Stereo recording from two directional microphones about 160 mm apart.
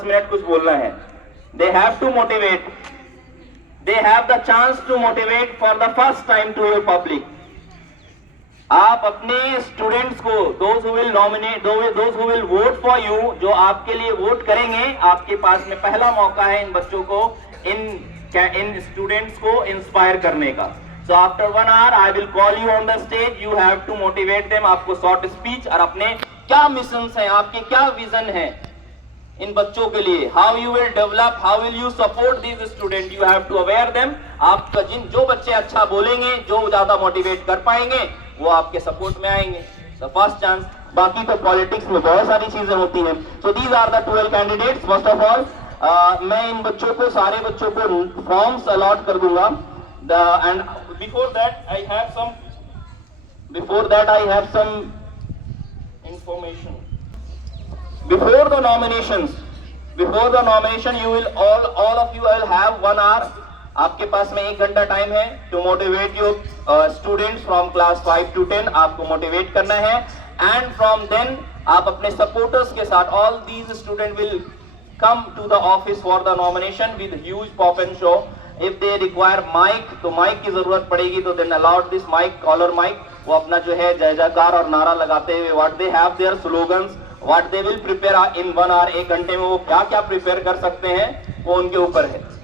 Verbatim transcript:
Minute कुछ बोलना है. They have to motivate. They have the chance to motivate for the first time to your public. आप अपने students को, those who will nominate, those who will vote for you, जो आपके लिए vote करेंगे, आपके पास में पहला मौका है इन बच्चों को, इन इन स्टूडेंट्स को इंस्पायर करने का. So after one hour, I will call you on the stage. You have to motivate them. आपको शॉर्ट स्पीच और अपने क्या मिशंस हैं, आपके क्या विजन है इन बच्चों के लिए, how you will develop, how will you support these students, you have to aware them. आपका जिन जो बच्चे अच्छा बोलेंगे, जो ज्यादा मोटिवेट कर पाएंगे, वो आपके सपोर्ट में आएंगे. The first chance. बाकी तो पॉलिटिक्स में बहुत सारी चीजें होती हैं. So these are the twelve candidates. First of all, uh, मैं इन बच्चों को, सारे बच्चों को फॉर्म्स अलॉट कर दूंगा. The and before that I have some before that I have some information. Before the nominations, before the nomination, you will all all of you will have one hour. आपके पास में एक घंटा time है to motivate your uh, students from class five to ten. आपको motivate करना है and from then आप अपने सपोर्टर्स के साथ, all these students will come to the office for the nomination with huge pop and show. If they require mic, तो mic की जरूरत पड़ेगी, तो then allowed this mic, collar mic. वो अपना जो है जय जयकार और नारा लगाते हुए what they have their slogans, what they will prepare in one hour, एक घंटे में वो क्या क्या प्रिपेयर कर सकते हैं, वो उनके ऊपर है.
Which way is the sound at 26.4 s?
30° left (ahead or behind).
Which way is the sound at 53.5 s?
25° left (ahead or behind).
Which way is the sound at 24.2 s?
45° left (ahead or behind).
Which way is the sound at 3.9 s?
40° left (ahead or behind).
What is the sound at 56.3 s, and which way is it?
A man's voice, 25° left (ahead or behind).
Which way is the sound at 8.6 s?
30° left (ahead or behind).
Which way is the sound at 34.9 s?
25° left (ahead or behind).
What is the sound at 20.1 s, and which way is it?
Speech, 65° left (ahead or behind).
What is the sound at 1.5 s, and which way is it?
A man's voice, 40° left (ahead or behind).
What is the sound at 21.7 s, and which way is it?
A man's voice, 55° left (ahead or behind).